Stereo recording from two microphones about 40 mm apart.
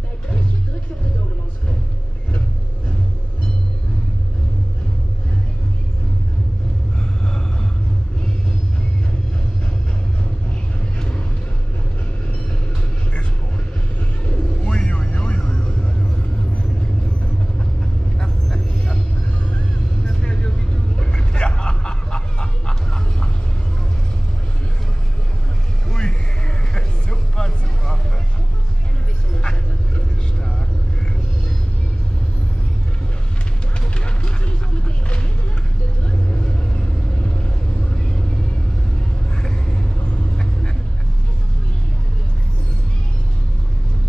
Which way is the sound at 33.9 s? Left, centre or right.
Left.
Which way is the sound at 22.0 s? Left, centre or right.
Left.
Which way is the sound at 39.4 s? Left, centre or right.
Left.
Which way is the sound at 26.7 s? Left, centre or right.
Centre.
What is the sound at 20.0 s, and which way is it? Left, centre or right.
Vehicle, left.